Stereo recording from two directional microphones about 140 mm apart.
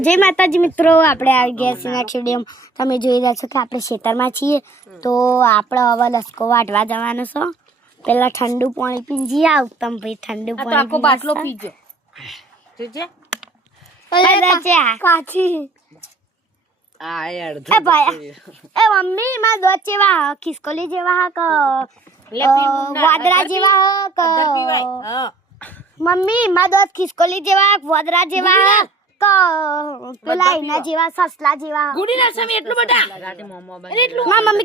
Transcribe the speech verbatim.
जय माताजी मित्रों, આપણે આવી ગયા છીએ નેક્સ્ટ વિડિયો તમે જોઈ રહ્યા છો કે આપણે ખેતરમાં છીએ તો આપણે હવે લસકો વાટવા જવાનો છે। પહેલા ઠંડુ પાણી પીને જી આવતમ ભાઈ ઠંડુ પાણી આખો બાટલો પીજો જોજે ઓલે ચા કાચી આ યાર એ ભાઈ એ મમ્મી માં દો ચેવા ખિસકોલી જેવા ક વાદરા જેવા ક મમ્મી માં દો ખિસકોલી જેવા વાદરા જેવા પેલા એના જેવા સસલા જેવા ગુડી ના સમી એટલું બટા રાતે મમ્મા એટલું માં મમ્મી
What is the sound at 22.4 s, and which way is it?
A child's voice, 20° left (ahead or behind).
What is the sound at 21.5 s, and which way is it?
A child's voice, 10° left (ahead or behind).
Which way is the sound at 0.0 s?
10° left (ahead or behind).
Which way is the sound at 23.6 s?
25° left (ahead or behind).